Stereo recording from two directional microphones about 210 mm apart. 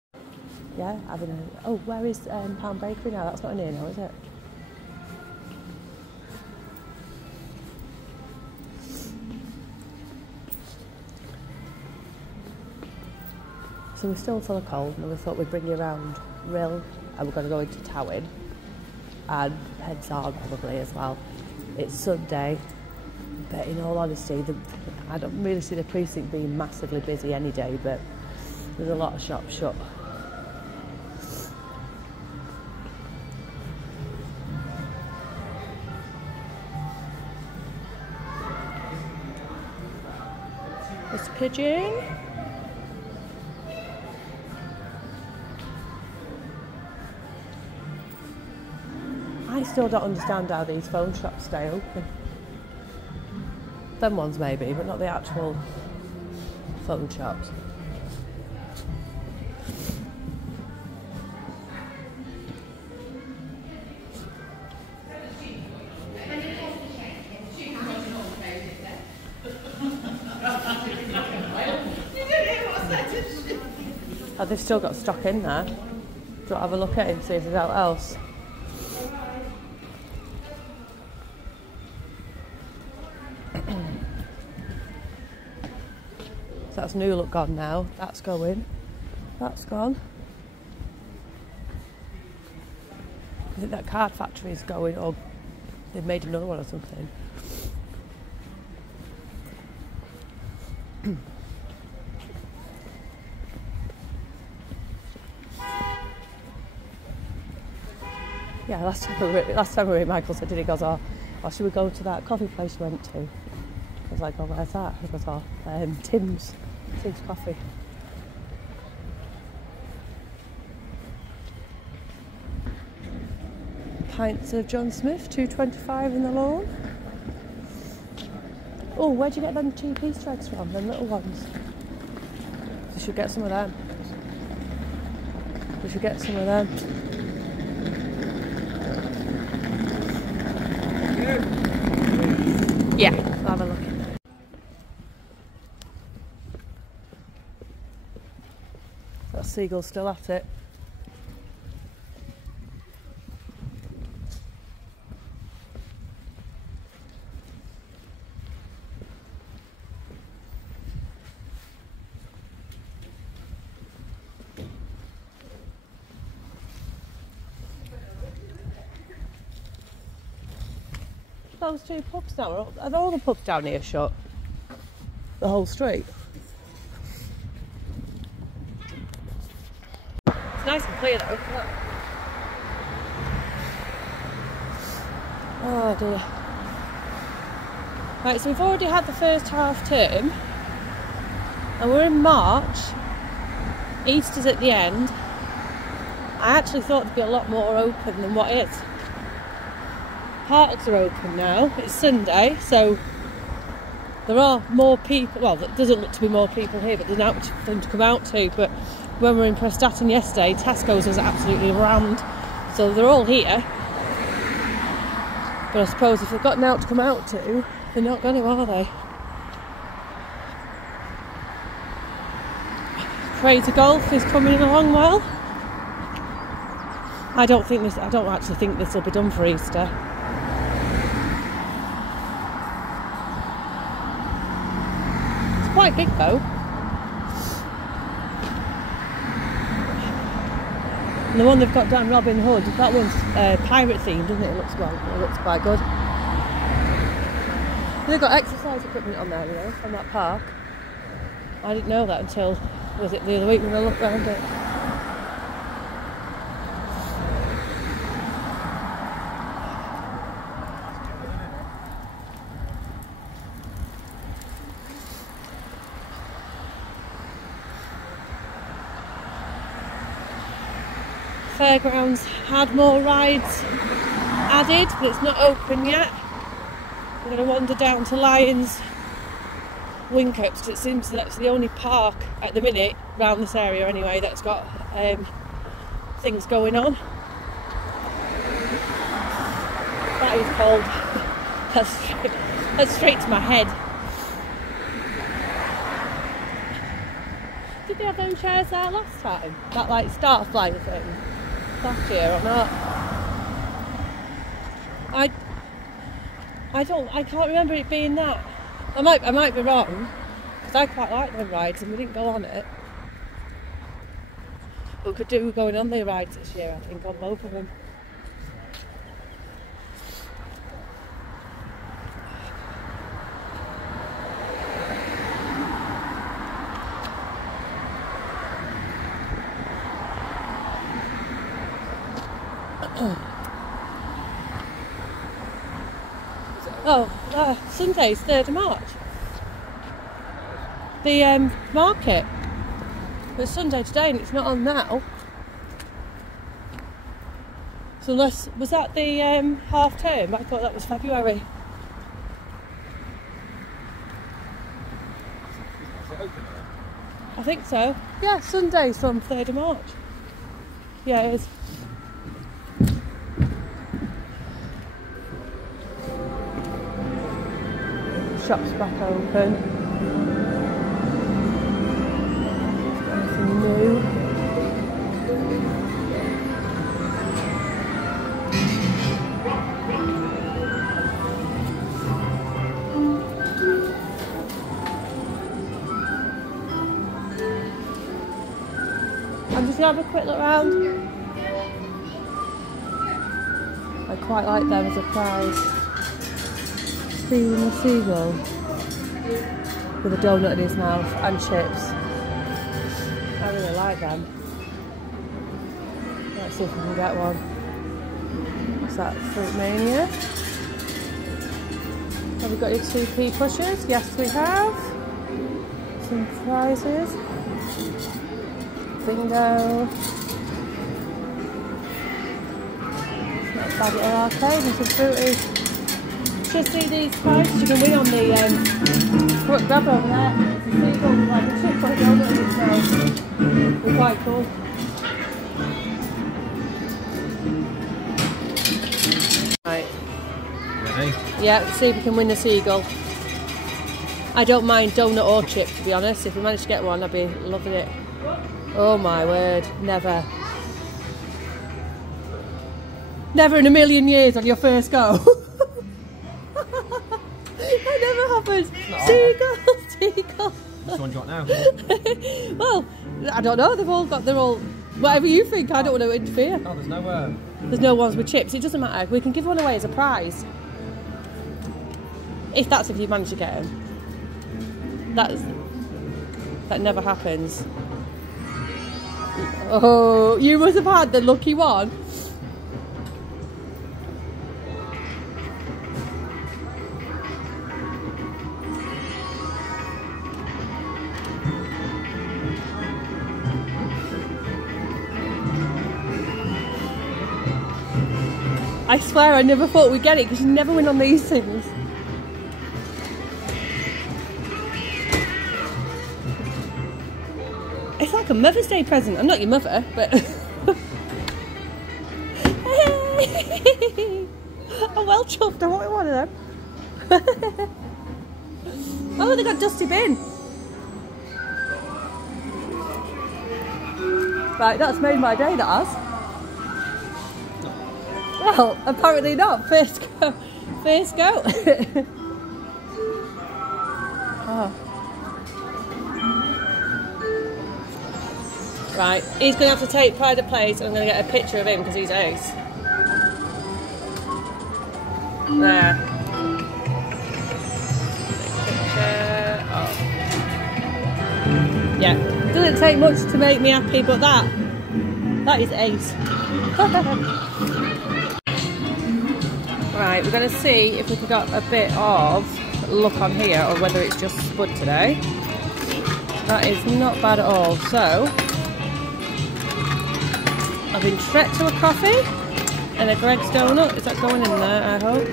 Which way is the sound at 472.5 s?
25° right (ahead or behind).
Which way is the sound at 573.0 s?
25° right (ahead or behind).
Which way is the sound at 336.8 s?
25° right (ahead or behind).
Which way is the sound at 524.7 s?
10° left (ahead or behind).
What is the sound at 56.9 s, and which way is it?
Speech, 5° right (ahead or behind).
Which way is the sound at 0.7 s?
10° right (ahead or behind).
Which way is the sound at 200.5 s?
35° right (ahead or behind).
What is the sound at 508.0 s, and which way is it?
A woman's voice, 30° right (ahead or behind).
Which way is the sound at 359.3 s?
30° right (ahead or behind).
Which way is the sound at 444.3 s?
25° right (ahead or behind).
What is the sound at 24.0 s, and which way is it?
Speech, 10° right (ahead or behind).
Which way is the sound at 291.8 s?
30° right (ahead or behind).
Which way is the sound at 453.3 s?
20° right (ahead or behind).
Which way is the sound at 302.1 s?
25° right (ahead or behind).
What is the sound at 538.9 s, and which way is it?
Speech, 25° right (ahead or behind).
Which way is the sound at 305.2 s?
25° right (ahead or behind).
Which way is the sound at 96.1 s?
5° right (ahead or behind).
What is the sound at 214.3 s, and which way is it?
Vehicle, 50° left (ahead or behind).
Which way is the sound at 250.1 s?
10° right (ahead or behind).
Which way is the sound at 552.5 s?
10° right (ahead or behind).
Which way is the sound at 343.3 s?
25° right (ahead or behind).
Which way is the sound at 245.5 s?
20° right (ahead or behind).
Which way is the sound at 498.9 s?
20° right (ahead or behind).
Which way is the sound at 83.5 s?
10° right (ahead or behind).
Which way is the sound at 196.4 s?
20° right (ahead or behind).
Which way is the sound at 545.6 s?
15° right (ahead or behind).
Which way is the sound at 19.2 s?
15° right (ahead or behind).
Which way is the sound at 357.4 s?
35° right (ahead or behind).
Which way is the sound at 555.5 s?
20° right (ahead or behind).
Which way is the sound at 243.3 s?
35° right (ahead or behind).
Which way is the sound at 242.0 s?
50° right (ahead or behind).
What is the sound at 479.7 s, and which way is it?
A woman's voice, 20° right (ahead or behind).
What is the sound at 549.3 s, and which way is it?
Music, 15° right (ahead or behind).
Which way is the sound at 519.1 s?
20° right (ahead or behind).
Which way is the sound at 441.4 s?
25° right (ahead or behind).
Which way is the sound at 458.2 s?
20° right (ahead or behind).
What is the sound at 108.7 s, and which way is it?
Speech, 10° right (ahead or behind).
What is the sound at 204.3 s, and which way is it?
Speech, 25° right (ahead or behind).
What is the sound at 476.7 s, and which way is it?
Speech, 25° right (ahead or behind).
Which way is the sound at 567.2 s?
20° right (ahead or behind).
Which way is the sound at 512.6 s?
25° right (ahead or behind).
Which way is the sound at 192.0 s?
20° right (ahead or behind).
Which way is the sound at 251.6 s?
25° right (ahead or behind).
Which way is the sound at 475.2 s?
25° right (ahead or behind).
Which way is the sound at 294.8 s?
55° left (ahead or behind).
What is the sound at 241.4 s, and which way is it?
Speech, 35° right (ahead or behind).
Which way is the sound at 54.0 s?
Centre (ahead or behind).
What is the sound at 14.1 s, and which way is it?
Speech, 10° right (ahead or behind).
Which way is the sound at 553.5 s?
30° right (ahead or behind).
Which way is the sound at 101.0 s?
10° right (ahead or behind).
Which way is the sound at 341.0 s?
35° right (ahead or behind).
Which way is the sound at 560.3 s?
10° right (ahead or behind).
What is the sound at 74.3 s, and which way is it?
A woman's voice, 10° right (ahead or behind).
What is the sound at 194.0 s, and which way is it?
Speech, 20° right (ahead or behind).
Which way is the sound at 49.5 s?
10° right (ahead or behind).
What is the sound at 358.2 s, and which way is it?
Speech, 20° right (ahead or behind).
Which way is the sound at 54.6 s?
10° right (ahead or behind).